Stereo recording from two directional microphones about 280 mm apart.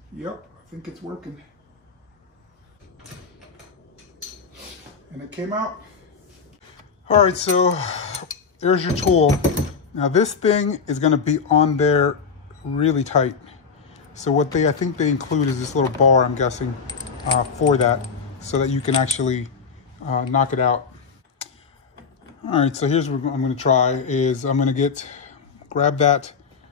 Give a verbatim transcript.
Yep, I think it's working. And it came out. All right, so there's your tool. Now this thing is gonna be on there really tight. So what they, I think they include is this little bar, I'm guessing, uh, for that, so that you can actually uh, knock it out. All right, so here's what I'm gonna try is I'm gonna get, grab that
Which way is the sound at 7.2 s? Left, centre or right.
Left.